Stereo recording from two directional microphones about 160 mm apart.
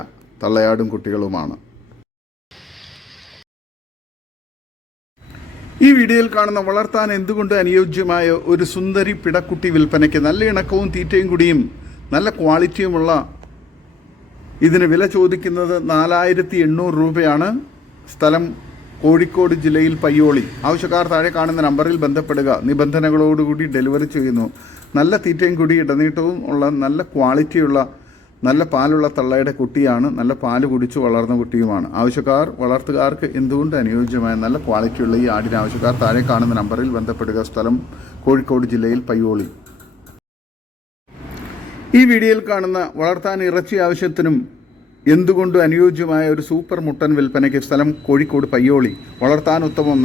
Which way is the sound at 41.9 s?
5° left (ahead or behind).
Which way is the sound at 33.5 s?
20° left (ahead or behind).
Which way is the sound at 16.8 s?
10° left (ahead or behind).